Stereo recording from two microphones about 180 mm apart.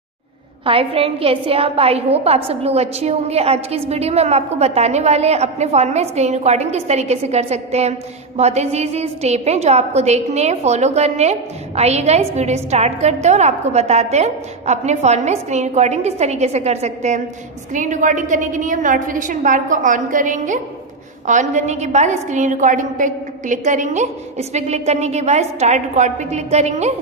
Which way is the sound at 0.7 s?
30° right (ahead or behind).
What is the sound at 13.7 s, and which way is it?
A woman's voice, 35° right (ahead or behind).